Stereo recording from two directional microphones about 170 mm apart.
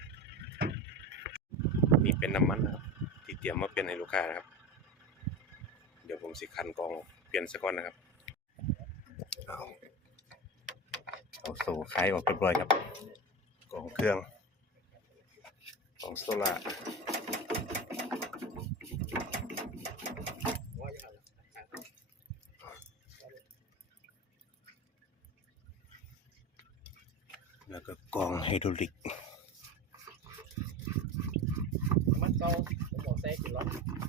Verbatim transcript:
นี่เป็นน้ำมันนะครับที่เตรียมมาเปลี่ยนให้ลูกค้านะครับเดี๋ยวผมสิคันกองเปลี่ยนซะก่อนนะครับเอาเอาโซ่คลายออกเรียบร้อยครับกองเครื่องกองโซล่าแล้วก็กองไฮดรอลิกมันเก่าผมบอกใส่กี่รอบ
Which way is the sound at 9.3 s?
10° left (ahead or behind).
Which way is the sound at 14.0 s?
5° left (ahead or behind).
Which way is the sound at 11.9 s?
10° left (ahead or behind).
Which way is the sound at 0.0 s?
80° right.